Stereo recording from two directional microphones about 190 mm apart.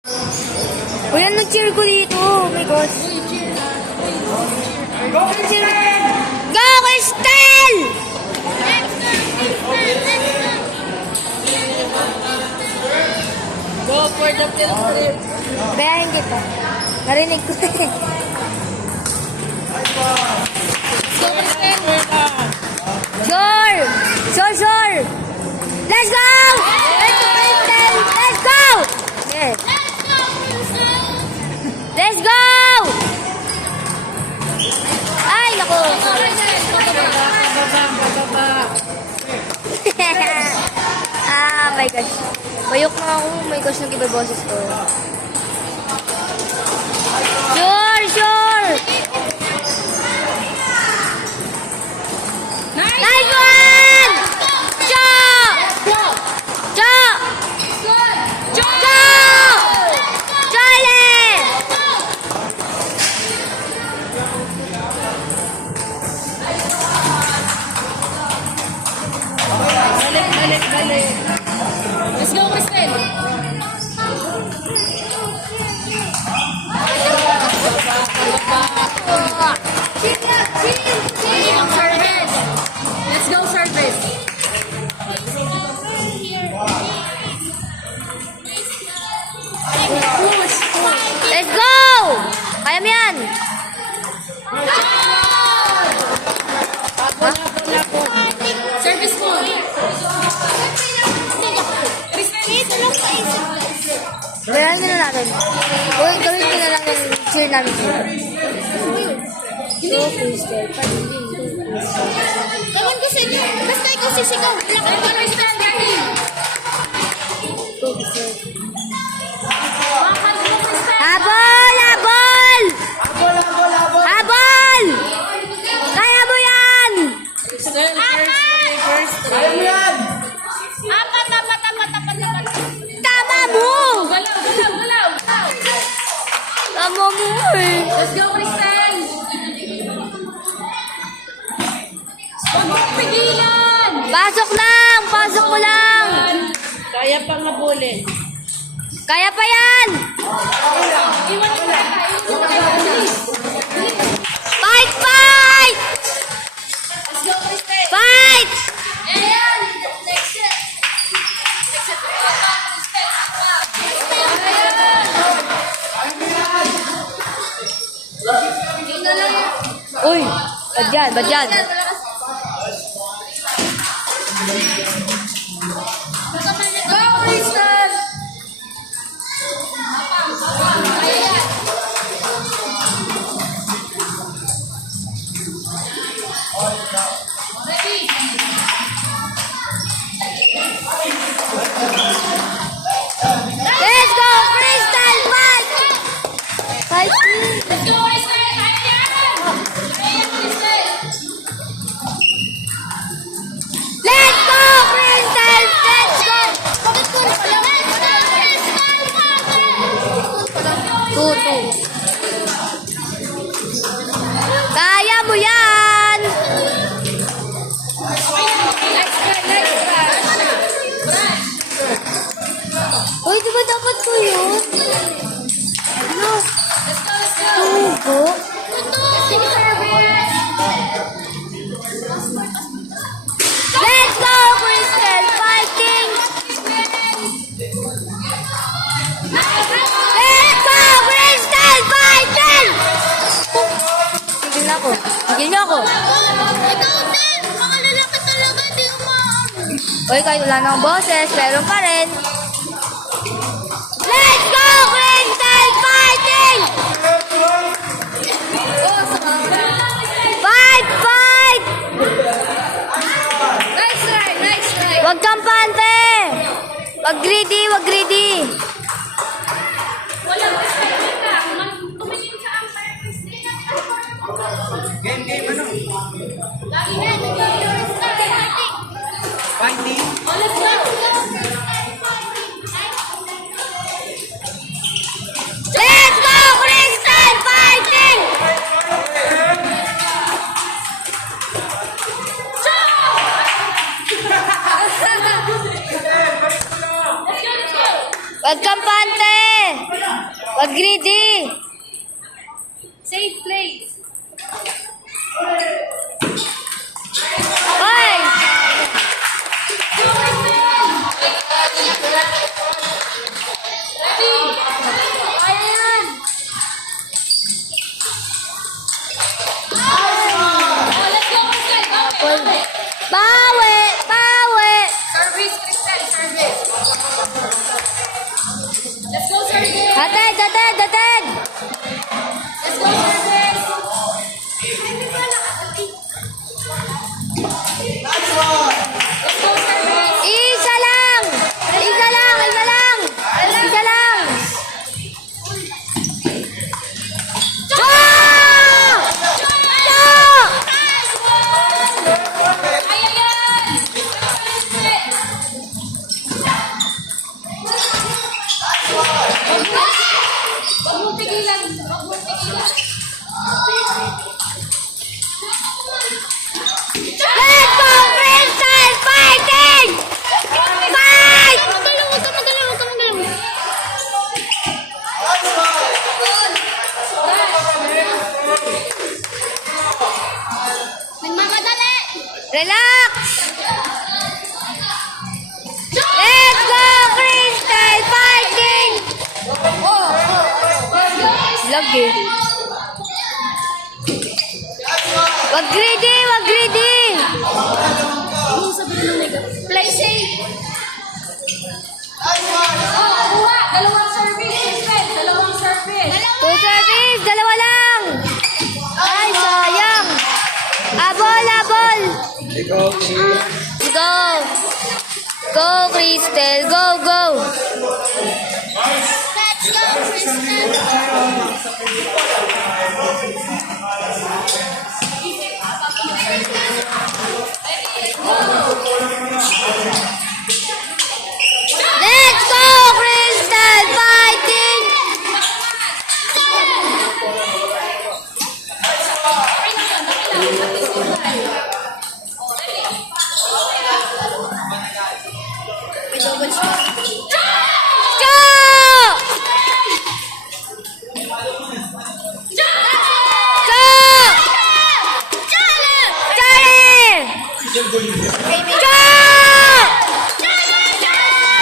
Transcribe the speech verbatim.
Uy, ano cheer ko dito? Oh my gosh. Cheer. Go, Crystal! Go for the field. Bayahin kita. Narinig ko eh. Go, Crystal! Sure! Sure, sure! Let's go! Let's go, Crystal! Let's go! Yes. Let's go! Ay, naku! Ah, my gosh. Bayok na ako. My gosh, nag-iba boses ko. Sure, sure! Nice one! Cho! Cho! Cho! Challenge! Balik, balik, balik. Let's go, Crystal. Let's go, service. Let's go! Kaya mo yan! Service mo! Gawin nyo na natin. Gawin nyo na natin cheer namin. Go, Crystal. Gawin ko sa inyo. Basta ikaw sisigaw. Lakad ka, Crystal. Go, Crystal. Habol! Habol! Habol! Habol! Habol! Habol! Kaya mo yan! Apat! Kaya mo yan! Apat! Apat! Apat! Apat! Apat! Tama mo! Galaw! Galaw! Galaw! Tama mo eh! Let's go, Crystal! Huwag mo pigilan! Pasok lang! Pasok mo lang! Kaya pa nga bulin. Kaya pa yan! Fight! Fight! Let's go, Crystal! Fight! Ayan! Next set! Next set! Uy! Ba't yan? Ba't yan? Go, Crystal! Let's go, Crystal! Fight! Fight! Let's go, Crystal! Let's go, Crystal! Let's go! Two, two. Kaya mo yan! Uy, di ba dapat ko yun? Ano? Tugo? Let's go, Crystal! Fighting! Let's go, Crystal! Fighting! Tigil na ako. Tigil niyo ako. Uy, kahit wala nang boses, meron pa rin. Let's go, Crystal! Fighting! Fight! Fight! Nice try! Nice try! Wag kampante! Wag greedy! Wag greedy! Game, game, ano? Fighting! Let's go, Crystal! Fighting! Wag kampante! Wag greedy! Safe place! Bye! Bawi! Bawi! Service, Crystal, service. Let's go, service. Atid, atid, atid. Let's go, service. Let's go, service. Isa lang! Isa lang! Isa lang! Isa lang! Relax! Let's go, Crystal! Fighting! Lagi. Wag greedy! Wag greedy! Play safe! Dalawang service! Dalawang service! Two service! Dalawa lang! Ay, sayang! Abol! Abol! Go! Go! Go, Crystal! Go, go! Let's go, Crystal! Let's go, Crystal! Fighting! Go!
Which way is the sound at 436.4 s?
35° left (ahead or behind).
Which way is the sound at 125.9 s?
10° left (ahead or behind).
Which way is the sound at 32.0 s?
10° left (ahead or behind).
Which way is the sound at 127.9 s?
65° left (ahead or behind).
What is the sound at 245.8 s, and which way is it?
Crowd, 65° left (ahead or behind).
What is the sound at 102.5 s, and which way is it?
Children playing, 40° left (ahead or behind).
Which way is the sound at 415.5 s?
5° left (ahead or behind).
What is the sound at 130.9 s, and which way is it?
Music, 65° left (ahead or behind).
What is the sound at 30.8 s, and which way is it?
Music, 60° left (ahead or behind).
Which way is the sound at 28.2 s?
10° left (ahead or behind).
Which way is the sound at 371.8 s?
35° left (ahead or behind).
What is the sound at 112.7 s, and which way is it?
Music, 40° left (ahead or behind).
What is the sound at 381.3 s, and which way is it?
Music, 60° left (ahead or behind).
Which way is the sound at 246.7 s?
60° left (ahead or behind).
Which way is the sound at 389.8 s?
35° right (ahead or behind).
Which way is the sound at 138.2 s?
65° left (ahead or behind).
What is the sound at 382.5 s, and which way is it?
Sheep, centre (ahead or behind).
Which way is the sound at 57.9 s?
55° right (ahead or behind).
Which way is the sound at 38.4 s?
45° right (ahead or behind).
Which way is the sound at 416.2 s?
5° left (ahead or behind).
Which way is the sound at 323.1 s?
20° left (ahead or behind).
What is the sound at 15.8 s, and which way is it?
Speech, 10° left (ahead or behind).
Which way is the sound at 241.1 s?
5° left (ahead or behind).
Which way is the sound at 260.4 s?
Centre (ahead or behind).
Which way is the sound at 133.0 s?
5° left (ahead or behind).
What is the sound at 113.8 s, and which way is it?
Speech, 45° left (ahead or behind).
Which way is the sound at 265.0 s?
5° left (ahead or behind).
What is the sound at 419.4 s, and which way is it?
Music, 60° left (ahead or behind).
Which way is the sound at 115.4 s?
55° left (ahead or behind).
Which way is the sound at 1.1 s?
10° left (ahead or behind).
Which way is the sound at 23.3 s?
5° left (ahead or behind).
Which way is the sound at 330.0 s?
10° left (ahead or behind).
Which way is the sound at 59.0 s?
Centre (ahead or behind).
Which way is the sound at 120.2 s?
65° left (ahead or behind).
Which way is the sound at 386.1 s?
Centre (ahead or behind).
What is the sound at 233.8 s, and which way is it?
Music, 5° left (ahead or behind).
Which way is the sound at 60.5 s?
Centre (ahead or behind).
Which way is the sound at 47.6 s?
5° left (ahead or behind).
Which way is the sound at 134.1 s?
65° left (ahead or behind).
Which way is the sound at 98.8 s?
60° left (ahead or behind).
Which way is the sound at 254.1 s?
5° left (ahead or behind).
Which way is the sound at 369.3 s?
Centre (ahead or behind).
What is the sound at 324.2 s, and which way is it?
Child singing, 5° left (ahead or behind).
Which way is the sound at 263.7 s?
50° right (ahead or behind).